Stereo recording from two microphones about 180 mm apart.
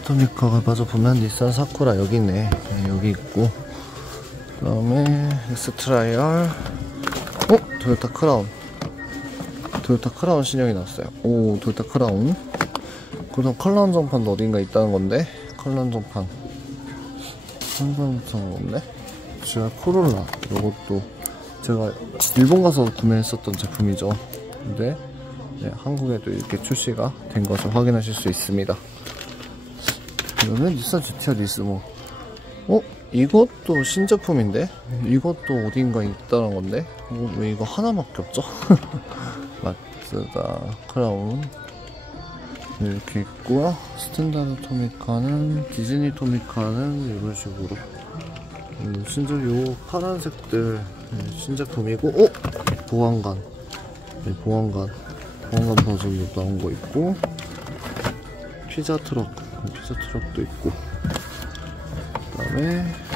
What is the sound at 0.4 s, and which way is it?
Speech, 5° left (ahead or behind).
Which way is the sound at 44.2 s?
25° right (ahead or behind).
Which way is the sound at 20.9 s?
20° right (ahead or behind).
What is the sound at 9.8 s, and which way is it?
Speech, 5° right (ahead or behind).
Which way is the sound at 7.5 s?
Centre (ahead or behind).